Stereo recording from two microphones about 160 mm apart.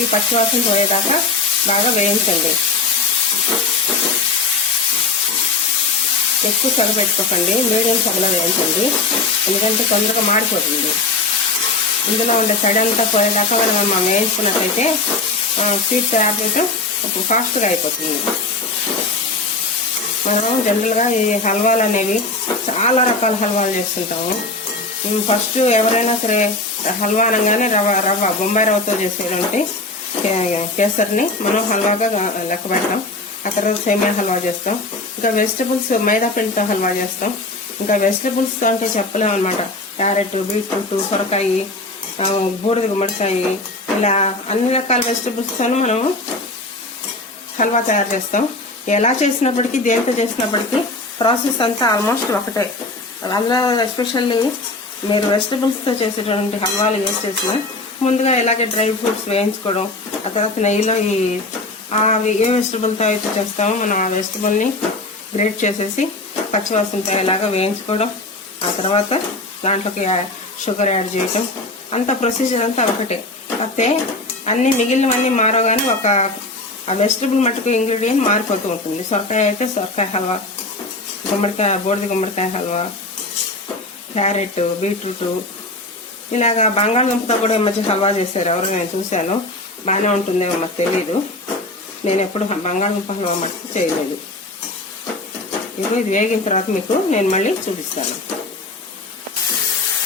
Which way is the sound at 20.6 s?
50° left (ahead or behind).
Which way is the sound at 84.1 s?
40° left (ahead or behind).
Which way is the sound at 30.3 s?
50° left (ahead or behind).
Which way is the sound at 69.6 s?
45° left (ahead or behind).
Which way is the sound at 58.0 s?
40° left (ahead or behind).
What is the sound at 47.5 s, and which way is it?
Speech, 50° left (ahead or behind).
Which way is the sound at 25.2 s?
45° left (ahead or behind).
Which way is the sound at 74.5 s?
45° left (ahead or behind).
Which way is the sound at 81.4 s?
40° left (ahead or behind).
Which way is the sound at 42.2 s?
40° left (ahead or behind).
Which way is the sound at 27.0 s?
50° left (ahead or behind).